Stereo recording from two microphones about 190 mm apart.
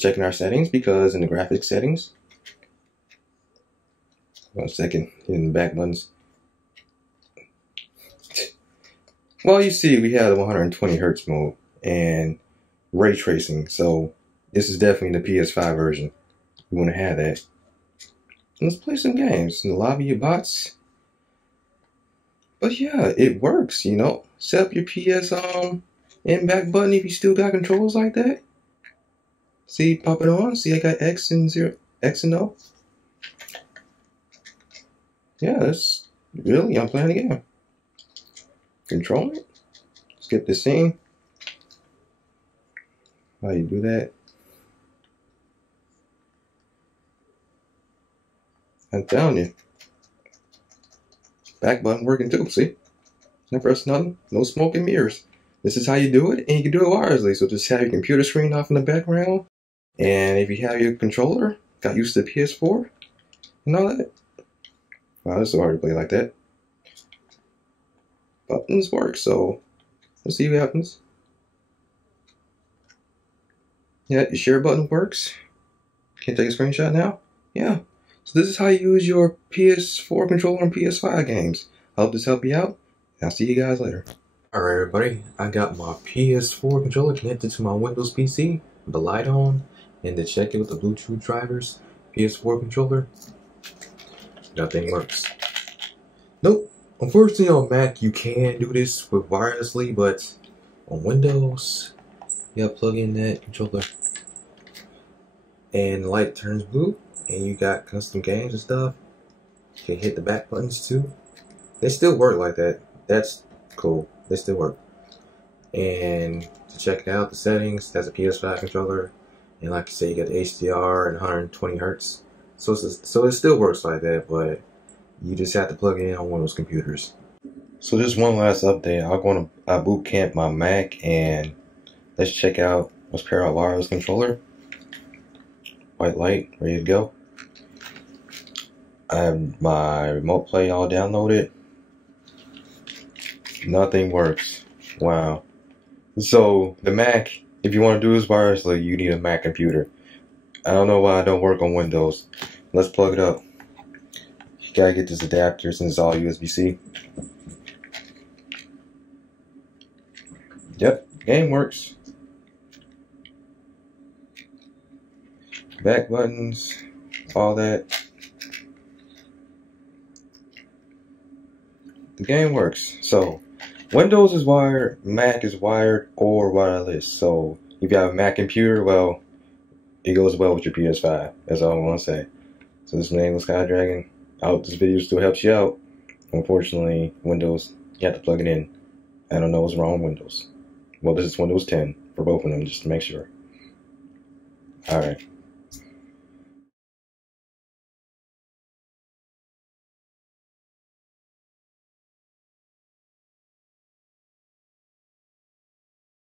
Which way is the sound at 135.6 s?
10° left (ahead or behind).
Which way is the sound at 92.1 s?
10° right (ahead or behind).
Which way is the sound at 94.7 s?
10° right (ahead or behind).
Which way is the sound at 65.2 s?
Centre (ahead or behind).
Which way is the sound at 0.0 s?
5° right (ahead or behind).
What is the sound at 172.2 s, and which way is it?
Speech, 10° left (ahead or behind).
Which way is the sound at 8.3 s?
10° right (ahead or behind).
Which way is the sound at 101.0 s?
25° right (ahead or behind).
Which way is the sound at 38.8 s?
5° right (ahead or behind).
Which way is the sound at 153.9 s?
20° left (ahead or behind).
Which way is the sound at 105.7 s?
15° right (ahead or behind).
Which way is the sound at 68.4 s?
Centre (ahead or behind).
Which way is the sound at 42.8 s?
Centre (ahead or behind).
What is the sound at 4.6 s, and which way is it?
Speech, 5° right (ahead or behind).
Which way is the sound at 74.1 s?
Centre (ahead or behind).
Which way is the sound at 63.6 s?
Centre (ahead or behind).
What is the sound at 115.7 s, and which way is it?
Speech, 15° right (ahead or behind).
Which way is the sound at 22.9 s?
5° right (ahead or behind).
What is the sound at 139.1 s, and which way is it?
Speech, 5° left (ahead or behind).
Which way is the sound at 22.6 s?
Centre (ahead or behind).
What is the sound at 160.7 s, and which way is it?
Speech, 10° left (ahead or behind).